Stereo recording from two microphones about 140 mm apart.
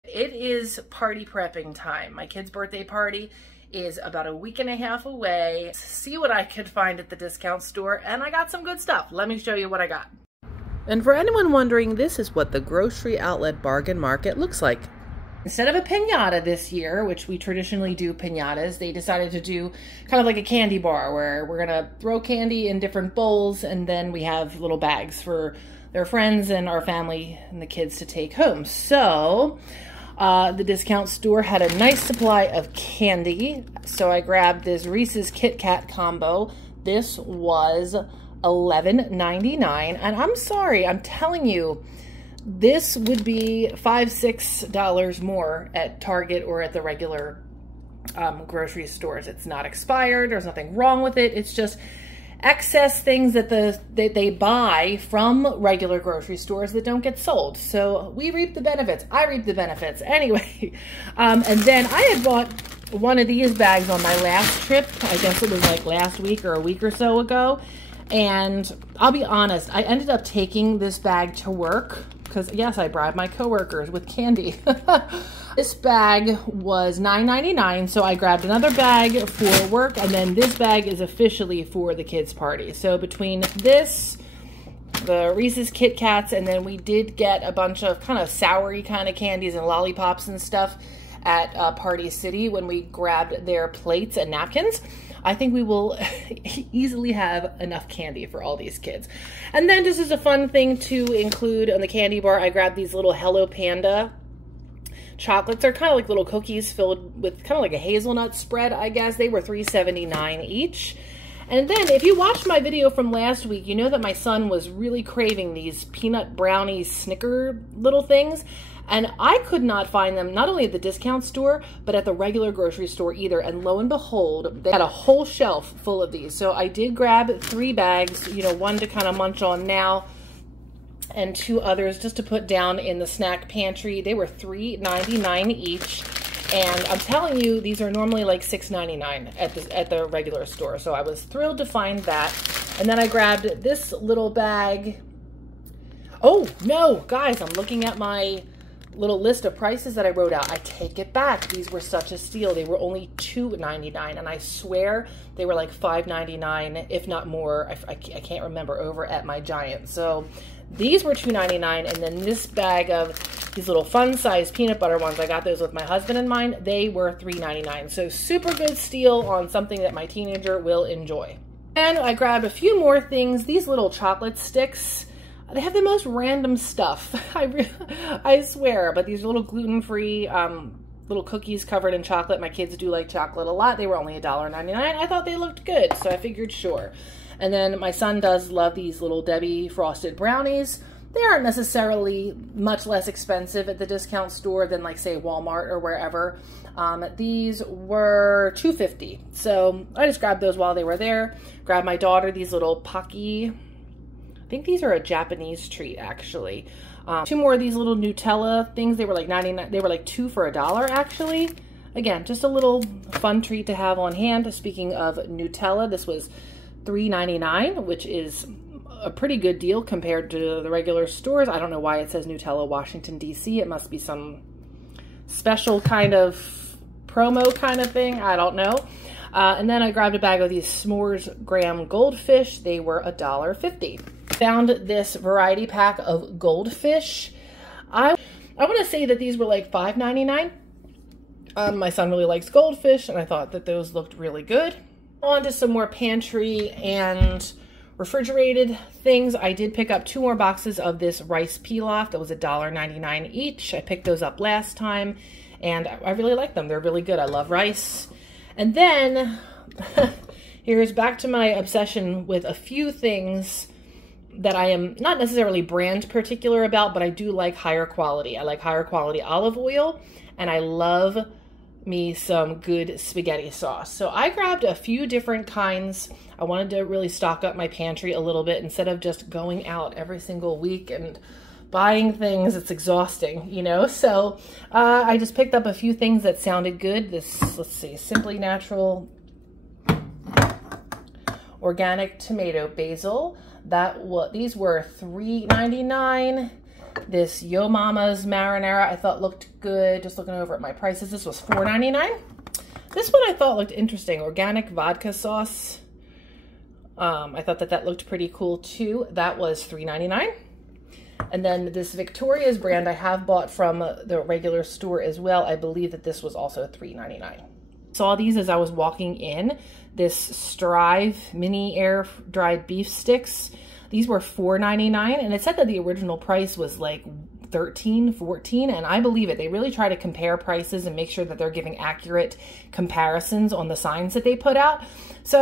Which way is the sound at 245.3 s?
15° right (ahead or behind).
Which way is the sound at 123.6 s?
25° right (ahead or behind).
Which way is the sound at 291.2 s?
Centre (ahead or behind).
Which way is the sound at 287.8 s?
5° right (ahead or behind).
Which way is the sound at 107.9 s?
25° right (ahead or behind).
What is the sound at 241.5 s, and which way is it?
Speech, 5° right (ahead or behind).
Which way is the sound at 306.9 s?
10° right (ahead or behind).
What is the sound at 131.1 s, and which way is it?
A woman's voice, 10° right (ahead or behind).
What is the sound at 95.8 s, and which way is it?
Speech, 15° right (ahead or behind).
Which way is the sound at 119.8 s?
10° right (ahead or behind).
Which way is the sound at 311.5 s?
Centre (ahead or behind).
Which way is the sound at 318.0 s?
10° right (ahead or behind).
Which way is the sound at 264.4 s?
10° right (ahead or behind).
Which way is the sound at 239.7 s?
Centre (ahead or behind).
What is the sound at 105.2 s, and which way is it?
Speech, 10° right (ahead or behind).